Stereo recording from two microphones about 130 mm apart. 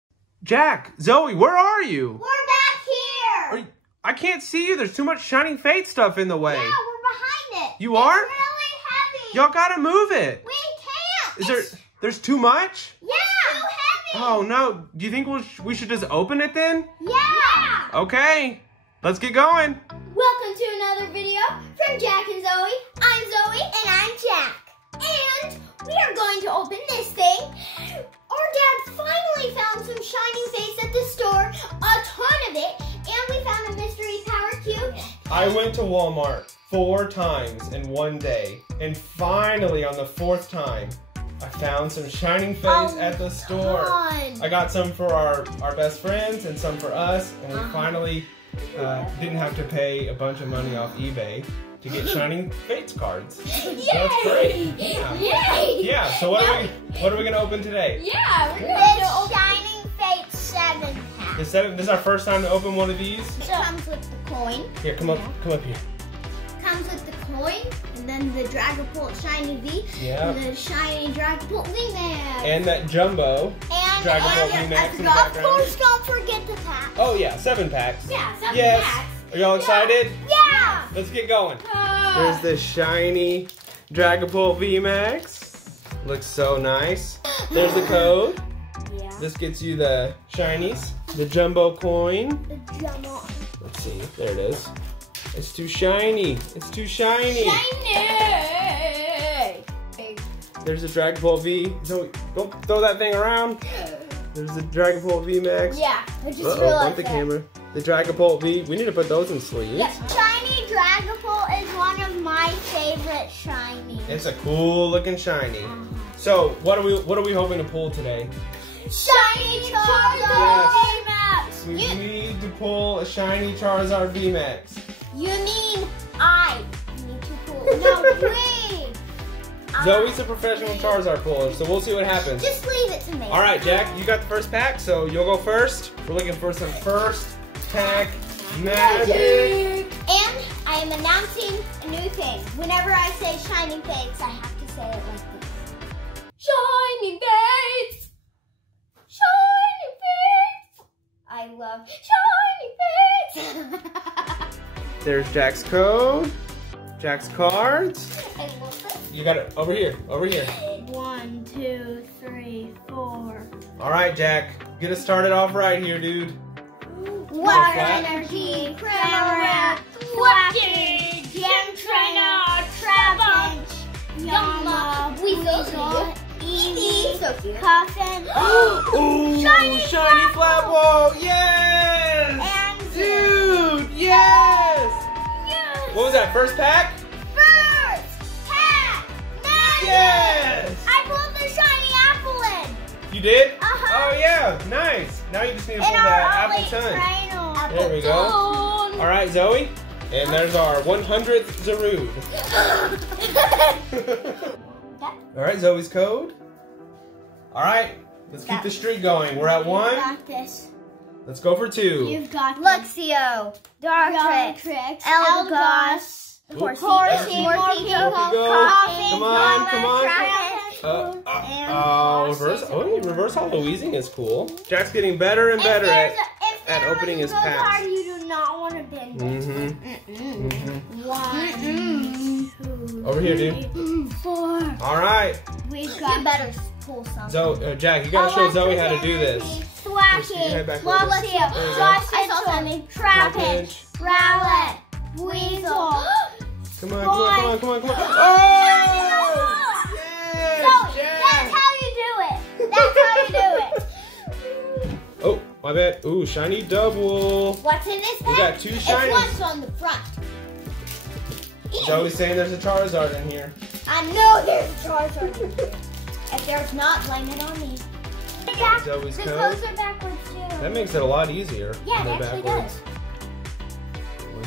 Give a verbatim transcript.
Jack, Zoe, where are you? We're back here. Are you, I can't see you. There's too much Shining Faith stuff in the way. Yeah, we're behind it. You it's are? It's really heavy. Y'all gotta move it. We can't. Is it's... there? There's too much? Yeah. It's too heavy. Oh no. Do you think we'll, we should just open it then? Yeah. Okay. Let's get going. Welcome to another video from Jack and Zoe. I'm Zoe and I'm Jack. And we are going to open this thing. Our dad finally found some Shining Faith at the store, a ton of it, and we found a mystery power cube. I went to Walmart four times in one day, and finally on the fourth time, I found some Shining Faith oh, at the store. God. I got some for our, our best friends and some for us, and we uh-huh. finally uh, didn't have to pay a bunch of money off eBay to get Shining Faith cards. Yay! That's great. Yeah. Yay! Yeah, so what, no. are we, what are we going to open today? Yeah, we're going to open Shining Faith seven pack. The seven, this is our first time to open one of these? It so, comes with the coin. Here, come up, come up here. Comes with the coin, and then the Dragapult Shiny V, yeah. and the Shiny Dragapult V-Man. And that jumbo and, Dragapult and, V-Max in the background. Of course, don't forget the packs. Oh yeah, seven packs. Yeah, seven yes. packs. Are y'all excited? Yeah. Let's get going. Uh, Here's the shiny Dragapult V-Max. Looks so nice. There's the code. Yeah. This gets you the shinies. The jumbo coin. The jumbo. Let's see. There it is. It's too shiny. It's too shiny. Shiny. There's the Dragapult V. So don't throw that thing around. There's the Dragapult V-Max. Yeah. I just Uh-oh, realized the that. camera. The Dragapult V. We need to put those in sleeves. Yeah. Shiny Dragapult is one of my favorite shinies. It's a cool looking shiny. Uh-huh. So what are we what are we hoping to pull today? Shiny Charizard V-Max. We you, need to pull a shiny Charizard V-Max. You mean I need to pull? No, we. Zoe's a professional Charizard puller, so we'll see what happens. Just leave it to me. All right, Jack, you got the first pack, so you'll go first. We're looking for some first pack magic. And I am announcing a new thing. Whenever I say Shining Faiths, I have to say it like this. Shining Faiths! Shining Faiths! I love Shining Faiths! There's Jack's code. Jack's cards. You got it over here, over here. One, two, three, four. All right, Jack. Get us started off right here, dude. Water Energy, Cramorant, Wacky, Gem Trainer, Trapinch, Yama, Weasel, Eevee, Coffin, ooh, Shiny, shiny Flapple, yes! And dude, yes! Yes! What was that, first pack? First pack, magic! Yes! I pulled the shiny apple in. You did? Uh-huh. Oh yeah, nice. Now you just need to pull that apple ton. There we go. All right, Zoe. And there's our one hundredth Zarude. All right, Zoe's code. All right, let's keep the streak going. We're at one. Got this. Let's go for two. You've got Luxio, Dartrix, Eldegoss, Horsey, Morpeko, come on, come on. Uh, uh, oh, reverse. Oh, reverse Holo-Weezing is cool. Jack's getting better and better at. At opening his packs. You do not want to bend it. Mm-hmm. Mm-mm. Mm-hmm. One, two, over here, dude. Four. All right. We got better pull something. So, uh, Jack, you gotta show Zoe how to do this. Thwackey, Luxio, Gossip, Trapinch, Rowlet, Weasel. Come on, come on, come on, come on, come on. Oh! Yes, Zoe, that's how you do it. That's how you do it. Oh. My bad. Ooh, shiny double. What's in this pack? We got two shinies. It's one's on the front. Zoe's saying there's a Charizard in here. I know there's a Charizard in here. If there's not, blame it on me. Back, Zoe's the code. Clothes are backwards too. That makes it a lot easier. Yeah, it actually backwards. does.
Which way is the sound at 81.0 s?
70° left (ahead or behind).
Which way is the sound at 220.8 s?
45° left (ahead or behind).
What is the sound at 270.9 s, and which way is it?
A child's voice, 40° left (ahead or behind).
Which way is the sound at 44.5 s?
50° left (ahead or behind).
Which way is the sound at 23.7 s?
20° right (ahead or behind).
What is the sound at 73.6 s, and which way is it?
Music, 30° right (ahead or behind).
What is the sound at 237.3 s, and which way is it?
Speech, 45° left (ahead or behind).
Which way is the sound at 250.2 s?
30° left (ahead or behind).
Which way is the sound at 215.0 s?
5° left (ahead or behind).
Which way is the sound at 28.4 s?
45° left (ahead or behind).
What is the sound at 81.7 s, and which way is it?
A child's voice, 55° left (ahead or behind).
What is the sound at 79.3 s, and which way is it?
Speech, 70° left (ahead or behind).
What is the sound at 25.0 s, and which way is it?
Music, 40° left (ahead or behind).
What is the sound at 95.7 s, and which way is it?
A child's voice, 45° left (ahead or behind).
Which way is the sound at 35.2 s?
45° left (ahead or behind).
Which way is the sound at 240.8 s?
5° left (ahead or behind).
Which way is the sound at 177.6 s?
5° left (ahead or behind).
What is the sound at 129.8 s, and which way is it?
Speech, 45° left (ahead or behind).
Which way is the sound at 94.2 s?
50° left (ahead or behind).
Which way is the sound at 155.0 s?
20° left (ahead or behind).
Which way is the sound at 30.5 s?
45° left (ahead or behind).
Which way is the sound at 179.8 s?
45° left (ahead or behind).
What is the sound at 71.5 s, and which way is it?
A child's voice, 90° left.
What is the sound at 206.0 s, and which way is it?
Speech, 30° left (ahead or behind).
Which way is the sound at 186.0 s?
40° left (ahead or behind).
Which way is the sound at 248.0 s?
45° left (ahead or behind).